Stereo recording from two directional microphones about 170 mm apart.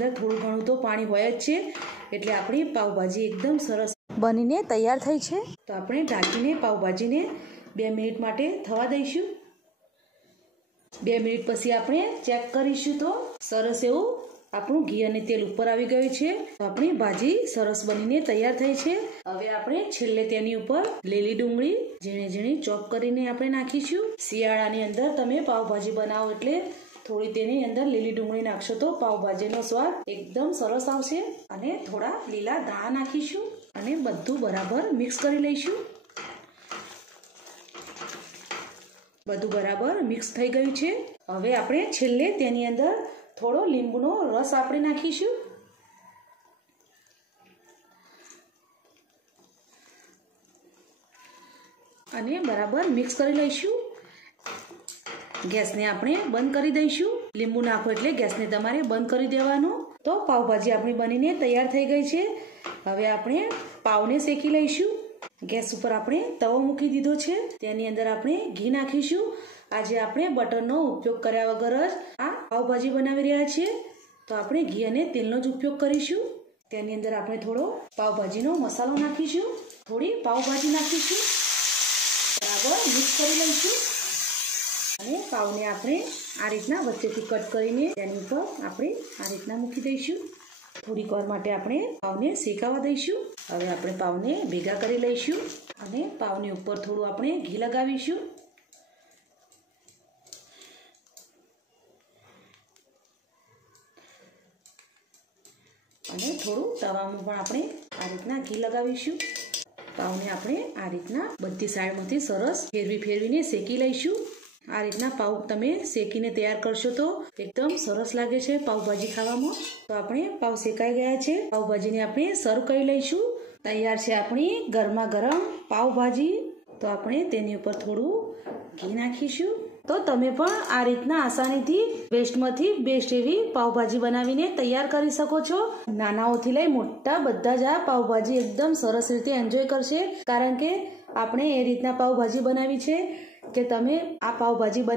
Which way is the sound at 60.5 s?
60° right (ahead or behind).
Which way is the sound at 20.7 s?
75° right (ahead or behind).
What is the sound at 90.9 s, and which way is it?
A woman's voice, 45° right (ahead or behind).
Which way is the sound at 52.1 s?
70° right (ahead or behind).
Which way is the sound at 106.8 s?
90° right.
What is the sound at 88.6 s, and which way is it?
A woman's voice, 65° right (ahead or behind).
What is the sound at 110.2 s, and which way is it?
Speech, 70° right (ahead or behind).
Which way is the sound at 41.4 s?
65° right (ahead or behind).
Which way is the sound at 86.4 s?
70° right (ahead or behind).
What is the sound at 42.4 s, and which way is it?
A woman's voice, 80° right.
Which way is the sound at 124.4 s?
45° right (ahead or behind).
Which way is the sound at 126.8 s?
75° right (ahead or behind).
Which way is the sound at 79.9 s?
90° right.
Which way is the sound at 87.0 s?
55° right (ahead or behind).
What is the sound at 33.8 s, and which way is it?
Speech, 65° right (ahead or behind).